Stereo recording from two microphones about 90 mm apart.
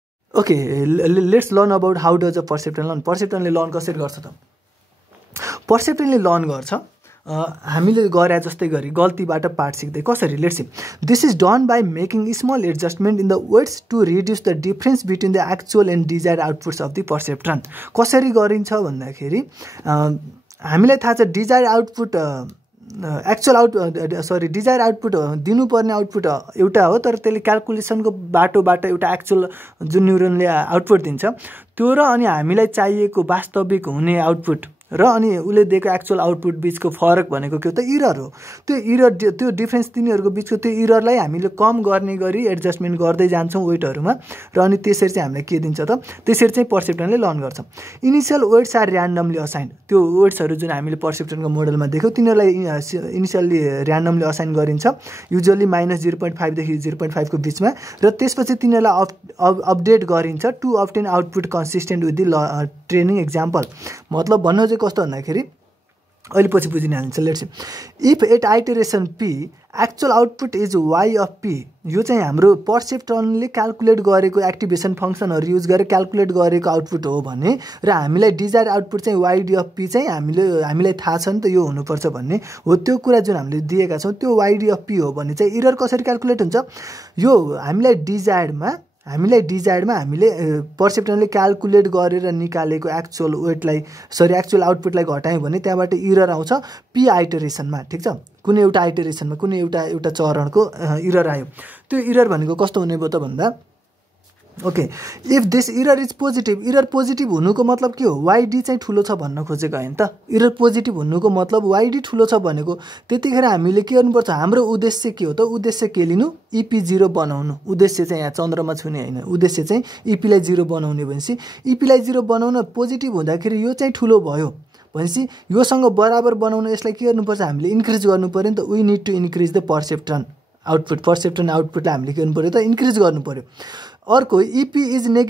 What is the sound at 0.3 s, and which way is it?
Speech, 45° right (ahead or behind).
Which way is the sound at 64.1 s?
50° right (ahead or behind).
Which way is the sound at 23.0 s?
35° right (ahead or behind).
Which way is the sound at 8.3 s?
20° right (ahead or behind).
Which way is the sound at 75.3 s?
45° right (ahead or behind).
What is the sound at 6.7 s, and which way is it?
Speech, 20° left (ahead or behind).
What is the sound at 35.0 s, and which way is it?
Speech, 30° right (ahead or behind).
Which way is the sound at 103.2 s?
60° right (ahead or behind).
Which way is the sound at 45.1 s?
35° right (ahead or behind).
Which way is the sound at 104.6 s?
35° right (ahead or behind).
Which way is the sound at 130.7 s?
60° right (ahead or behind).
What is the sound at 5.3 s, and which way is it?
Speech, 35° right (ahead or behind).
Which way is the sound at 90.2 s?
40° right (ahead or behind).